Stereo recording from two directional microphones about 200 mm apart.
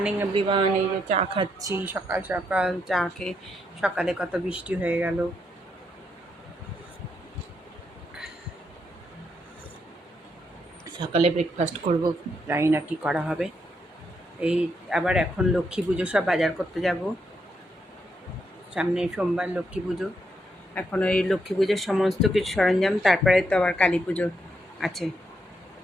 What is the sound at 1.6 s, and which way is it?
Speech, 10° right (ahead or behind).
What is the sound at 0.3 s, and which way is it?
Speech, 25° right (ahead or behind).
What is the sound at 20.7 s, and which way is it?
Speech, 5° left (ahead or behind).